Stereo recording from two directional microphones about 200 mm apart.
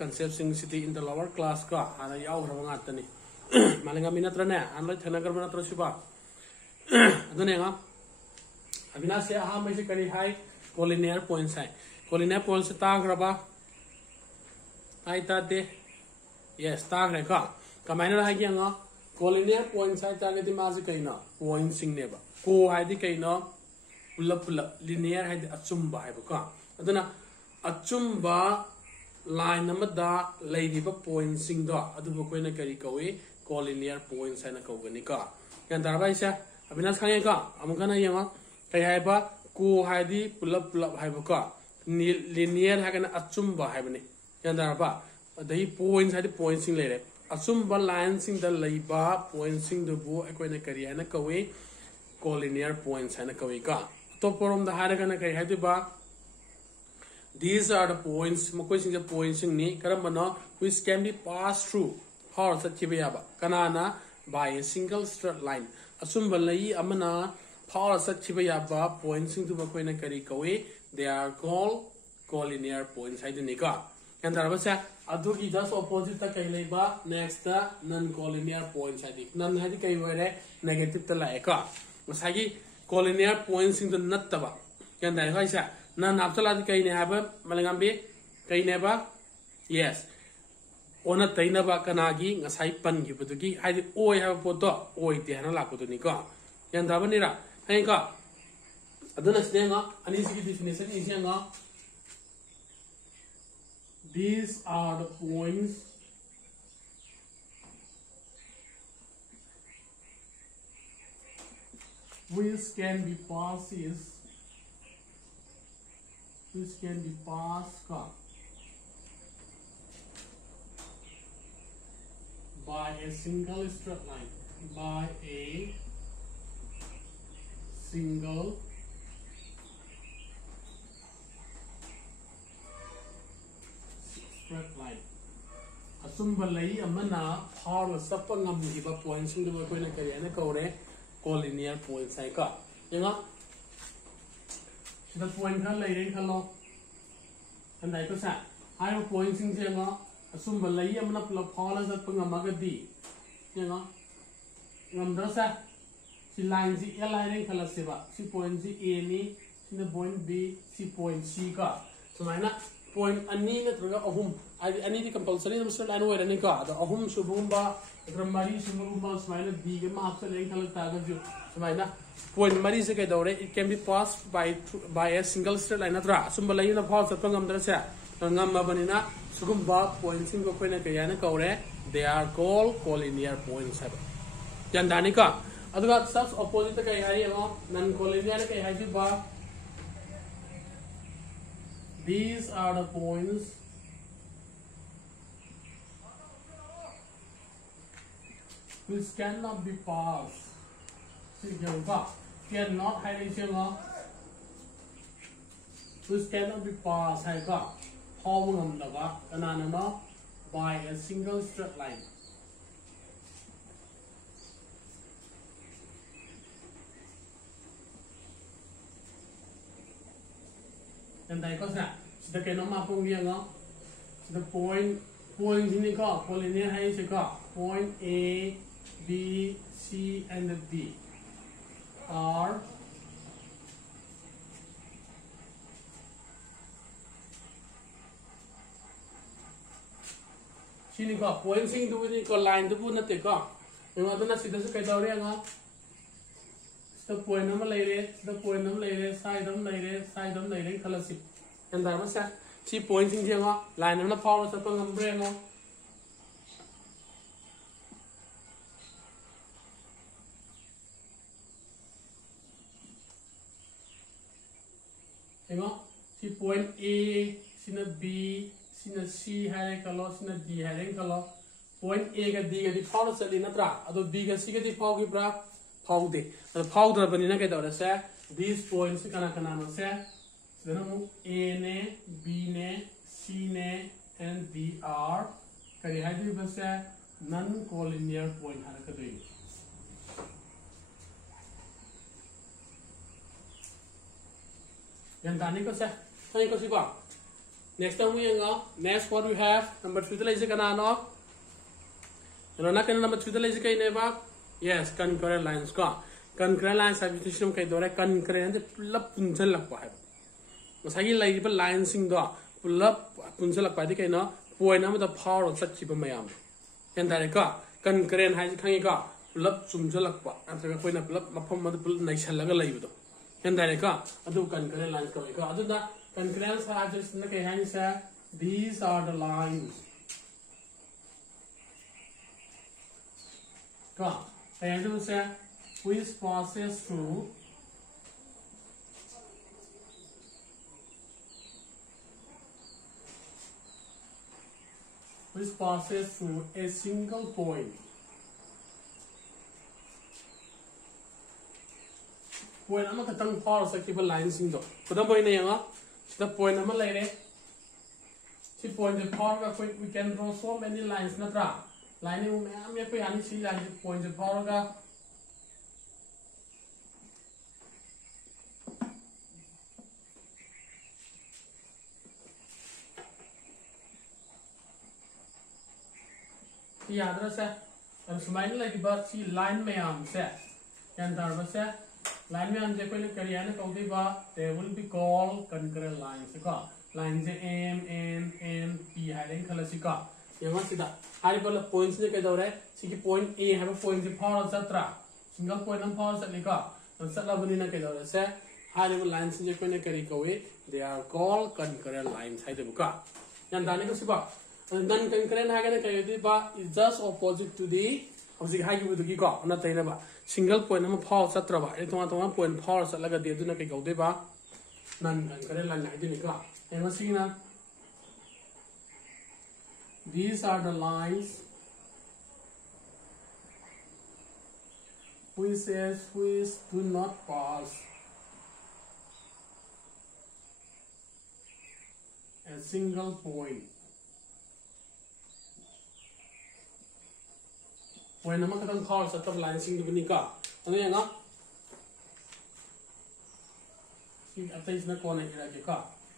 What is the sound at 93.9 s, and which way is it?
Speech, centre (ahead or behind).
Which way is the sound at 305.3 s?
Centre (ahead or behind).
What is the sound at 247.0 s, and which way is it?
Speech, 10° right (ahead or behind).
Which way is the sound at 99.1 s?
Centre (ahead or behind).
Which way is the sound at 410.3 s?
Centre (ahead or behind).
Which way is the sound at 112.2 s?
Centre (ahead or behind).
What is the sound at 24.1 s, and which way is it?
Speech, centre (ahead or behind).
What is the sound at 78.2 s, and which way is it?
Speech, 30° right (ahead or behind).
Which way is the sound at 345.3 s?
Centre (ahead or behind).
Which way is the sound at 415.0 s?
15° right (ahead or behind).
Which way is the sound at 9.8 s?
15° right (ahead or behind).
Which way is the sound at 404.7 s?
20° right (ahead or behind).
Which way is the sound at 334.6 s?
10° right (ahead or behind).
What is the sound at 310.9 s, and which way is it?
A man's voice, 5° right (ahead or behind).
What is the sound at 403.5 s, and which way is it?
Speech, 10° right (ahead or behind).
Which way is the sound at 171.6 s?
Centre (ahead or behind).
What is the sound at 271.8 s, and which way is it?
A man's voice, 5° right (ahead or behind).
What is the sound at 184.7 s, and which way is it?
A man's voice, centre (ahead or behind).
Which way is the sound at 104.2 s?
10° right (ahead or behind).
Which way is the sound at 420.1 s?
10° right (ahead or behind).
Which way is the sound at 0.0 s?
Centre (ahead or behind).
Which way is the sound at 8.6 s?
10° right (ahead or behind).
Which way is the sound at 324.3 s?
10° right (ahead or behind).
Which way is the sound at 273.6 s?
25° right (ahead or behind).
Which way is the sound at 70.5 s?
Centre (ahead or behind).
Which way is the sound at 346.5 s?
10° right (ahead or behind).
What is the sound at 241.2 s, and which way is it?
Speech, 15° right (ahead or behind).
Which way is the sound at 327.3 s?
15° right (ahead or behind).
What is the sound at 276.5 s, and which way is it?
A man's voice, centre (ahead or behind).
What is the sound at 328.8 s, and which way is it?
Speech, 15° right (ahead or behind).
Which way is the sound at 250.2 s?
5° right (ahead or behind).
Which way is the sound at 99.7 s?
15° right (ahead or behind).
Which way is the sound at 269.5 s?
Centre (ahead or behind).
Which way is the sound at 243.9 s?
15° right (ahead or behind).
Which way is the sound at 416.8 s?
20° right (ahead or behind).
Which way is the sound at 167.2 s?
10° right (ahead or behind).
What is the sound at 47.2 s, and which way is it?
Speech, 5° right (ahead or behind).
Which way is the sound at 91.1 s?
5° left (ahead or behind).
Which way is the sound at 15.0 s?
5° right (ahead or behind).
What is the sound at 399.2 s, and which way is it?
Speech, 35° right (ahead or behind).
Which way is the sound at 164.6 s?
25° right (ahead or behind).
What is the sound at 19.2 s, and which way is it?
Speech, 25° right (ahead or behind).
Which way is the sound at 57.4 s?
Centre (ahead or behind).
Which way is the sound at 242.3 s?
30° right (ahead or behind).